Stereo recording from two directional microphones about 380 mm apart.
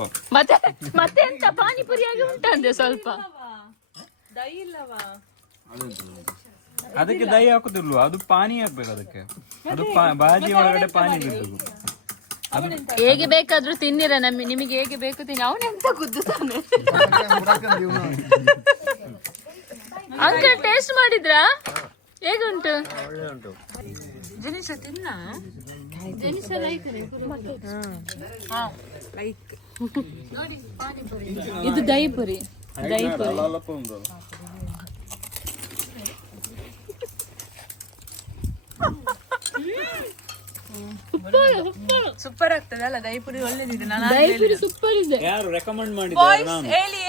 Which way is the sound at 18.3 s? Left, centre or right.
Centre.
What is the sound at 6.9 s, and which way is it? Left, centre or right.
Speech, left.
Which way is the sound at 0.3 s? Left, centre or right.
Left.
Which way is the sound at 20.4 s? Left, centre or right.
Centre.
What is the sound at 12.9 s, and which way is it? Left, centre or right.
Speech, centre.